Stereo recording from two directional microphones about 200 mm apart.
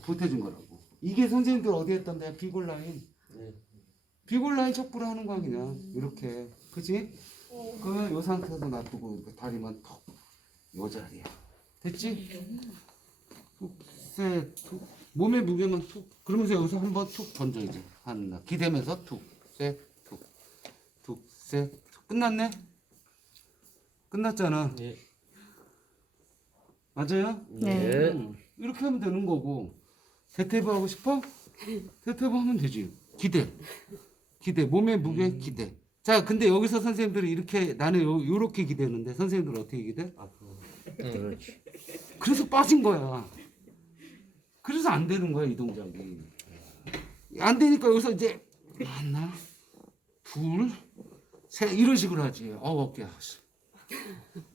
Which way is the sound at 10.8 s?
15° left (ahead or behind).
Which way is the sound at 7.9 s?
10° left (ahead or behind).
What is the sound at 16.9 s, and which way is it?
Speech, 10° left (ahead or behind).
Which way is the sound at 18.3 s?
Centre (ahead or behind).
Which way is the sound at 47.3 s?
5° left (ahead or behind).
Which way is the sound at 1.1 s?
10° left (ahead or behind).